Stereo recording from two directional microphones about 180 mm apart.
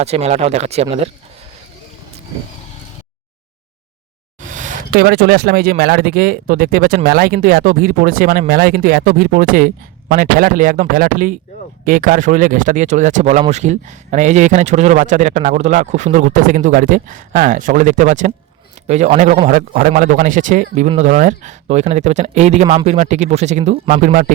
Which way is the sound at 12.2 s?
45° right (ahead or behind).